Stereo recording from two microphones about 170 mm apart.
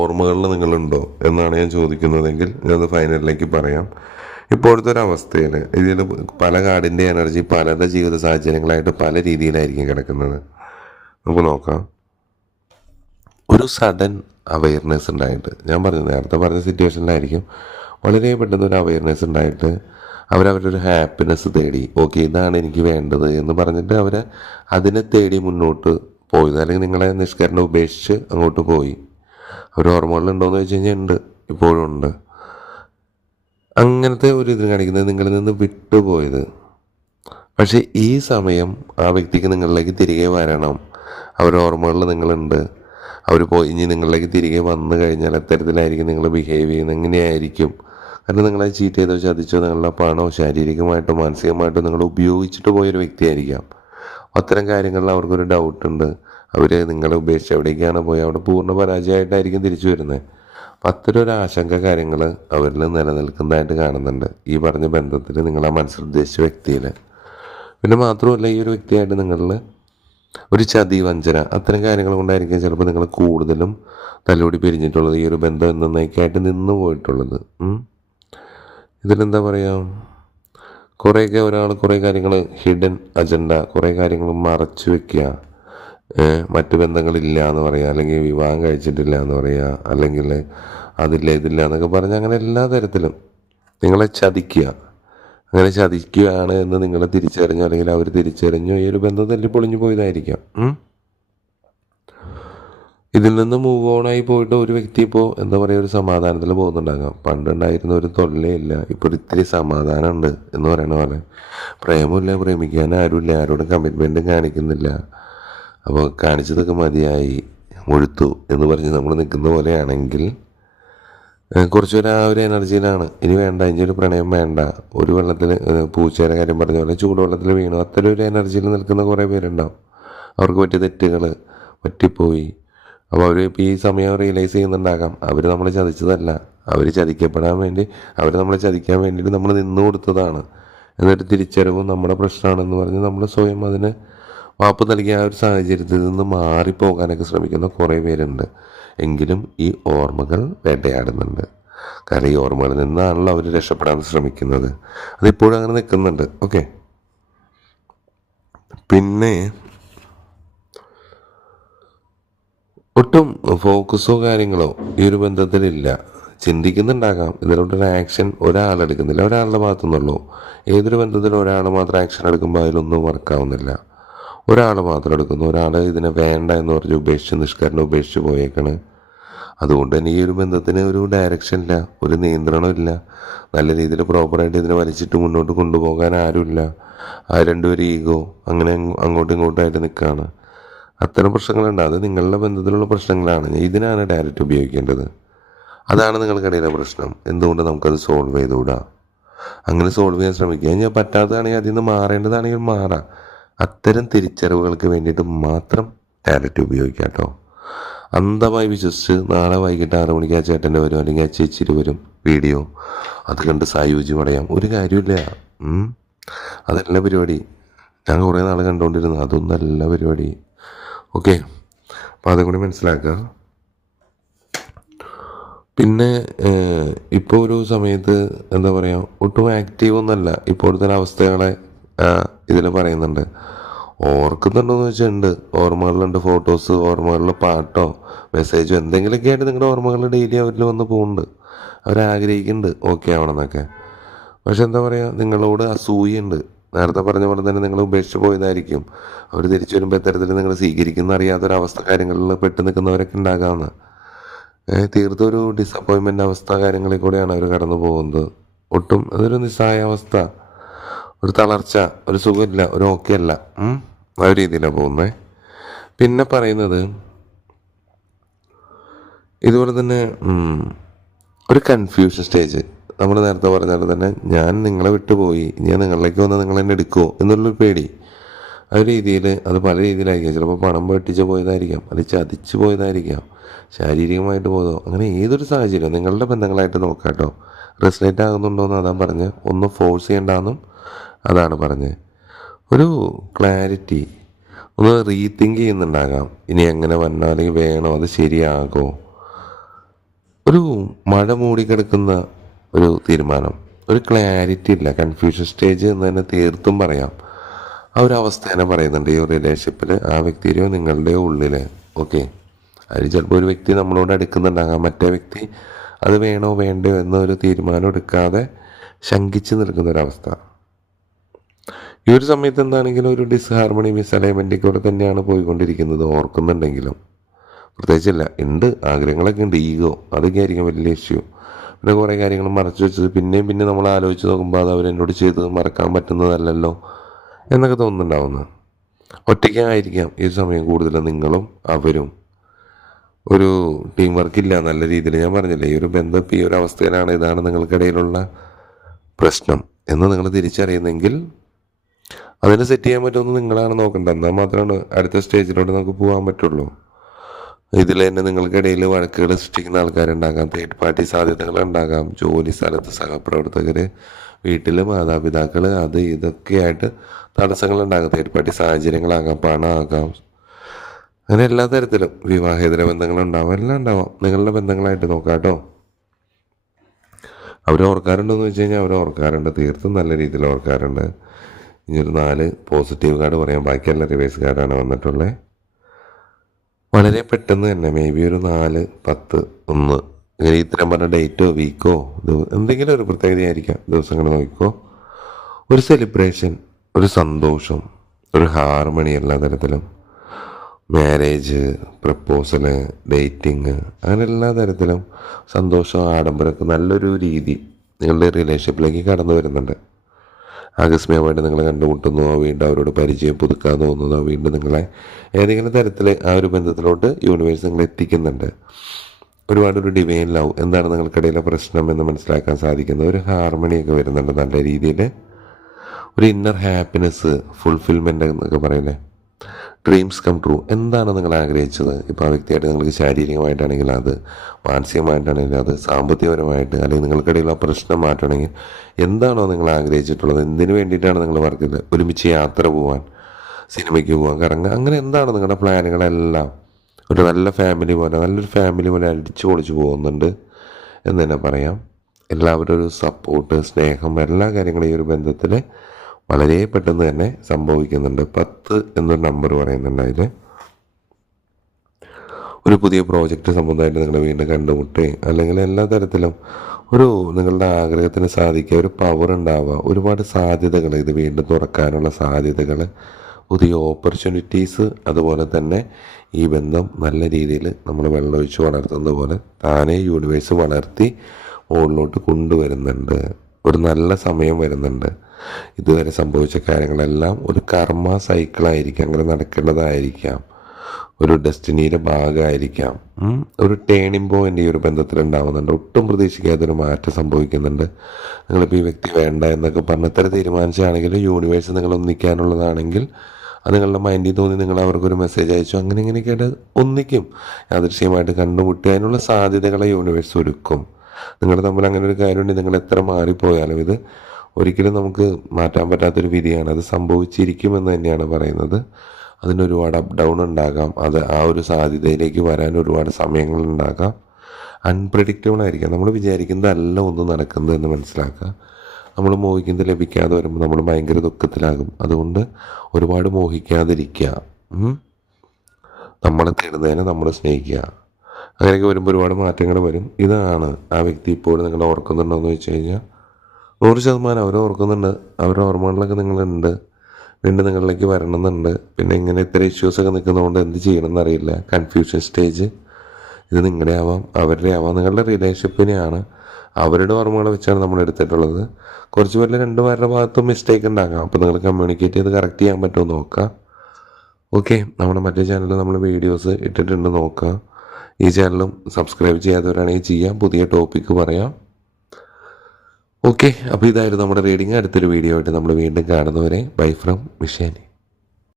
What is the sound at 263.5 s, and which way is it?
Speech, 20° right (ahead or behind).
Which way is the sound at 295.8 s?
45° right (ahead or behind).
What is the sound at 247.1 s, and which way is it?
Speech, 40° right (ahead or behind).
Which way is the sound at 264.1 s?
Centre (ahead or behind).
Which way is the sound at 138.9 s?
40° right (ahead or behind).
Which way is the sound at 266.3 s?
55° right (ahead or behind).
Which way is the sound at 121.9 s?
45° right (ahead or behind).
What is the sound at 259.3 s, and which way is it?
Speech, 45° right (ahead or behind).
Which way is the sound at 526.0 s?
50° right (ahead or behind).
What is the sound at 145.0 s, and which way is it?
Speech, 55° right (ahead or behind).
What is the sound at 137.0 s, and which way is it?
Speech, 35° right (ahead or behind).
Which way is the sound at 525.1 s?
60° right (ahead or behind).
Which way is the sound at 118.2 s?
35° right (ahead or behind).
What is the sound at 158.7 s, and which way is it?
Speech, centre (ahead or behind).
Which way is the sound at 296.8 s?
45° right (ahead or behind).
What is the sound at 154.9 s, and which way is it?
Speech, centre (ahead or behind).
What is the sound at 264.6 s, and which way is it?
Speech, 60° right (ahead or behind).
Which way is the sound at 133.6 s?
40° right (ahead or behind).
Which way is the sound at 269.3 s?
Centre (ahead or behind).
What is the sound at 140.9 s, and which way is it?
Speech, centre (ahead or behind).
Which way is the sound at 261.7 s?
50° right (ahead or behind).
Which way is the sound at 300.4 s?
Centre (ahead or behind).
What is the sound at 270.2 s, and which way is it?
Speech, 35° right (ahead or behind).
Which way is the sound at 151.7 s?
Centre (ahead or behind).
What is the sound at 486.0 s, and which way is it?
Speech, 55° right (ahead or behind).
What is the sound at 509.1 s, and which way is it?
Speech, 45° right (ahead or behind).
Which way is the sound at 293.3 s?
50° right (ahead or behind).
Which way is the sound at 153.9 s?
55° right (ahead or behind).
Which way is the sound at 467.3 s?
50° right (ahead or behind).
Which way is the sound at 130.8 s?
40° right (ahead or behind).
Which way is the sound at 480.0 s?
45° right (ahead or behind).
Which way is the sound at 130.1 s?
Centre (ahead or behind).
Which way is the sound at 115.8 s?
35° right (ahead or behind).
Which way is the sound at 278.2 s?
40° right (ahead or behind).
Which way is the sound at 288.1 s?
40° right (ahead or behind).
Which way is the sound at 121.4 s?
Centre (ahead or behind).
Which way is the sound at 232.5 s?
40° right (ahead or behind).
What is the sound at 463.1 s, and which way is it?
Speech, 55° right (ahead or behind).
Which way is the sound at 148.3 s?
35° right (ahead or behind).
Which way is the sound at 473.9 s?
45° right (ahead or behind).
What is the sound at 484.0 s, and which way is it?
Speech, 50° right (ahead or behind).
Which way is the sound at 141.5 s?
45° right (ahead or behind).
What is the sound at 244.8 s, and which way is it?
Speech, 45° right (ahead or behind).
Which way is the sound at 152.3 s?
40° right (ahead or behind).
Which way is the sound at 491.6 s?
50° right (ahead or behind).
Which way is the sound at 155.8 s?
55° right (ahead or behind).